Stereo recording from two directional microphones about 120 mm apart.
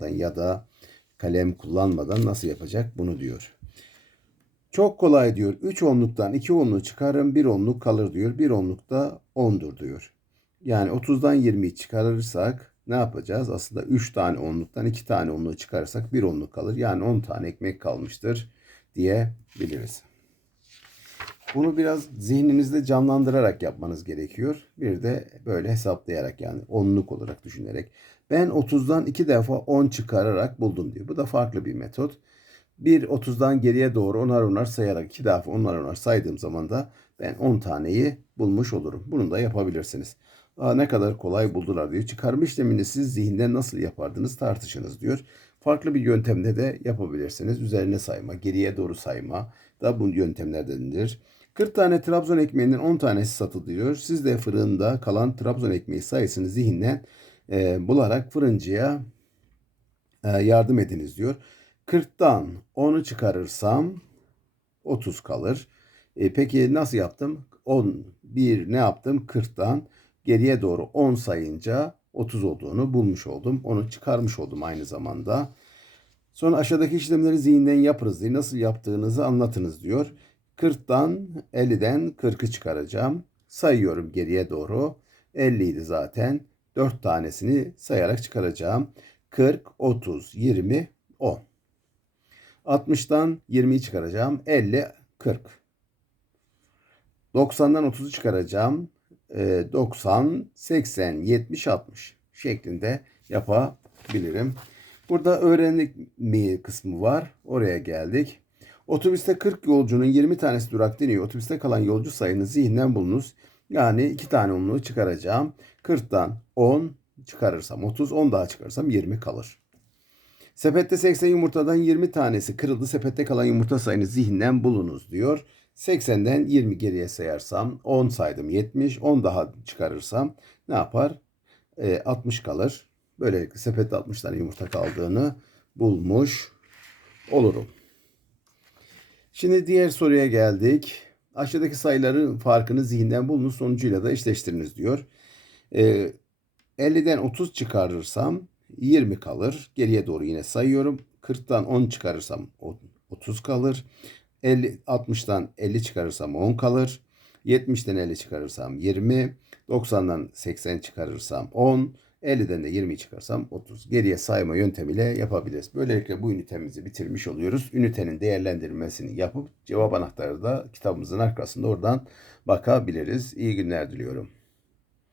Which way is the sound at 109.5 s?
30° right (ahead or behind).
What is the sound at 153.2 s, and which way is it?
Speech, 35° right (ahead or behind).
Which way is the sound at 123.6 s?
10° right (ahead or behind).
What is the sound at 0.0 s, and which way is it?
Speech, 30° right (ahead or behind).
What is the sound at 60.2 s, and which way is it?
Speech, 30° right (ahead or behind).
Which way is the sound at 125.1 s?
40° right (ahead or behind).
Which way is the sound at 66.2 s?
25° right (ahead or behind).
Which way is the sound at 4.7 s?
30° right (ahead or behind).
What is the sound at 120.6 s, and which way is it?
Speech, 30° right (ahead or behind).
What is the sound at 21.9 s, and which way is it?
Speech, 35° right (ahead or behind).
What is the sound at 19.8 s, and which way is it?
Speech, 25° right (ahead or behind).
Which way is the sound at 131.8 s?
35° right (ahead or behind).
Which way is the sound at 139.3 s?
40° right (ahead or behind).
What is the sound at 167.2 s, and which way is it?
Speech, 5° right (ahead or behind).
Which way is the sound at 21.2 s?
30° right (ahead or behind).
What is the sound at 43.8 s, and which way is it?
Speech, 30° right (ahead or behind).